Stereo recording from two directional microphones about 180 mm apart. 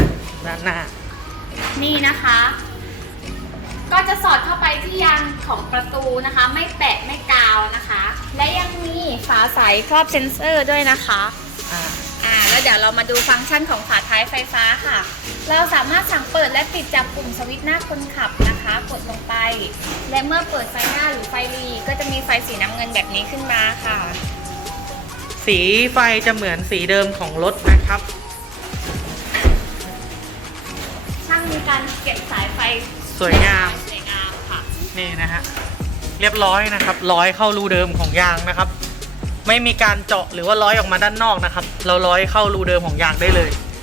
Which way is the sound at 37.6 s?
5° right (ahead or behind).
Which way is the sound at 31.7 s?
30° right (ahead or behind).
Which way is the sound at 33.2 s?
Centre (ahead or behind).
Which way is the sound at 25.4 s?
5° left (ahead or behind).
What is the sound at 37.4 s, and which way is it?
Speech, 20° right (ahead or behind).